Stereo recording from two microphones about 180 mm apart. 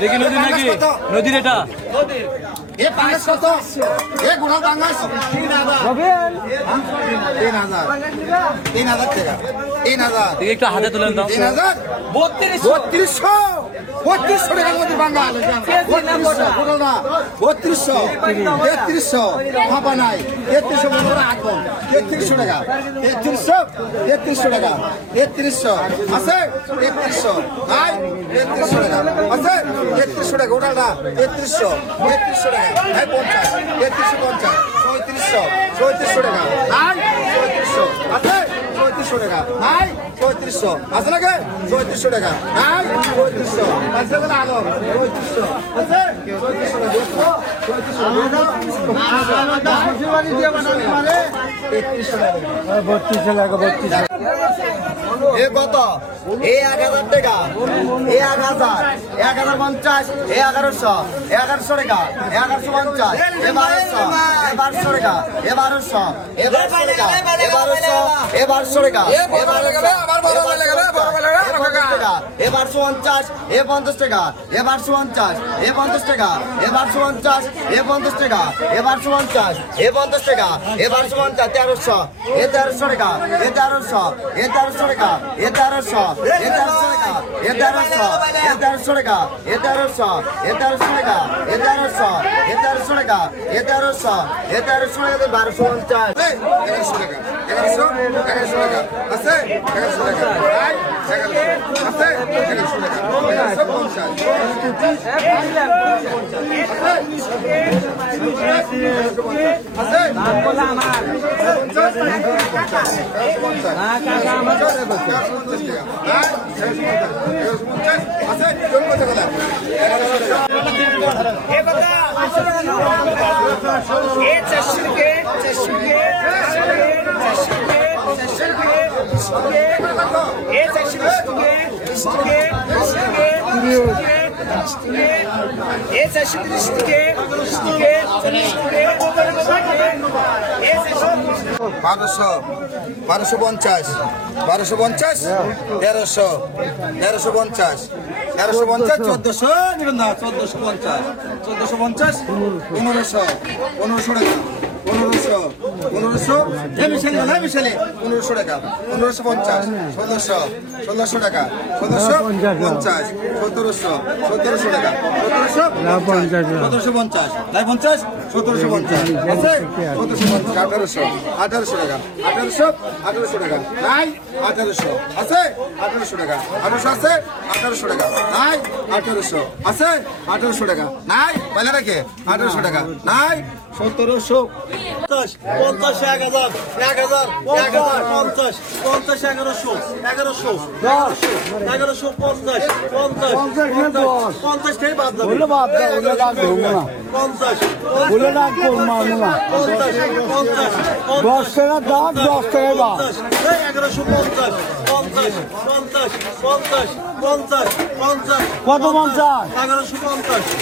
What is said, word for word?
দেখি নদী নাকি নদীর এটা এ পাঁচ কত এ গুড়া বাঙ্গাস তিন হাজার তিন হাজার টাকা তিন হাজার দেখি একটু হাতে তুলেন দাও তিন হাজার বত্রিশশো বত্রিশশো বত্রিশশো টাকা নদীর বাঙ্গাস বত্রিশশো তেত্রিশশো ফাঁপা নাই তেত্রিশশো আগুন তেত্রিশশো টাকা তেত্রিশশো তেত্রিশশো টাকা তেত্রিশশো আছে তেত্রিশশো আয় তেত্রিশশো টাকা আছে তেত্রিশশো টাকা ওটা তেত্রিশশো তেত্রিশশো টাকা হ্যাঁ পঞ্চাশ তেত্রিশশো পঞ্চাশ চৌত্রিশশো চৌত্রিশশো টাকা আয় চৌত্রিশশো আছে চৌত্রিশশো টাকা আয় চৌত্রিশশো আছে নাকি চৌত্রিশশো টাকা আয় চৌত্রিশশো আছে বলে আলো চৌত্রিশশো আছে চৌত্রিশশো টাকা এ কত এ এক হাজার টাকা এ এক হাজার এক হাজার পঞ্চাশ এ এগারোশো এগারোশো টাকা এগারোশো পঞ্চাশ এ বারোশো এ বারোশো টাকা এ বারোশো এ বারোশো টাকা এ বারোশো এ বারোশো টাকা এ বারোশো পঞ্চাশ এ পঞ্চাশ টাকা এ বারোশো পঞ্চাশ এ পঞ্চাশ টাকা এ বারোশো পঞ্চাশ এ পঞ্চাশ টাকা এ বারোশো পঞ্চাশ এ পঞ্চাশ টাকা এ বারোশো পঞ্চাশ তেরোশো এ তেরোশো টাকা এ তেরোশো এ তেরোশো টাকা এ তেরোশো এ তেরোশো টাকা এ তেরোশো এ তেরোশো টাকা এ তেরোশো এ তেরোশো টাকা এ তেরোশো এ তেরোশো টাকা এ তেরোশো এ তেরোশো টাকা বারোশো পঞ্চাশ এগারোশো টাকা এগারোশো এগারোশো টাকা আছে এগারোশো টাকা আছে এগারোশো টাকা এগারোশো পঞ্চাশ বারোশো বারোশো পঞ্চাশ বারোশো পঞ্চাশ তেরোশো তেরোশো পঞ্চাশ তেরোশো পঞ্চাশ চোদ্দশো চোদ্দশো পঞ্চাশ চোদ্দশো পঞ্চাশ পনেরোশো পনেরোশো টাকা পনেরোশো পনেরোশো মিশালে মিশালে পনেরোশো টাকা পনেরোশো পঞ্চাশ ষোলোশো ষোলোশো টাকা ষোলোশো পঞ্চাশ সতেরোশো সতেরোশো টাকা সতেরোশো সতেরোশো পঞ্চাশ তাই পঞ্চাশ সতেরোশো পঞ্চাশ সতেরোশো পঞ্চাশ আঠারোশো আঠারোশো টাকা আঠারোশো আঠারোশো টাকা নাই আঠারোশো আছে আঠারোশো টাকা আঠারোশো আছে আঠারোশো টাকা নাই আঠারোশো আছে আঠারোশো টাকা নাই পয়লা রাখে আঠারোশো টাকা নাই সতেরোশো পঞ্চাশ এক হাজার এক হাজার এক হাজার পঞ্চাশ পঞ্চাশ এগারোশো এগারোশো এগারোশো পঞ্চাশ পঞ্চাশ পঞ্চাশ থেকে বাদ পঞ্চাশ পঞ্চাশ পঞ্চাশ দশ টাকা দাম দশ টাকা এগারোশো পঞ্চাশ পঞ্চাশ পঞ্চাশ পঞ্চাশ পঞ্চাশ পঞ্চাশ কত পঞ্চাশ এগারোশো পঞ্চাশ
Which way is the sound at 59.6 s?
5° left (ahead or behind).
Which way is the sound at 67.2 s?
55° left (ahead or behind).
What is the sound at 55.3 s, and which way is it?
A man's voice, 70° left (ahead or behind).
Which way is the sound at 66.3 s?
35° left (ahead or behind).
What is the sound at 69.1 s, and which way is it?
Speech, 25° left (ahead or behind).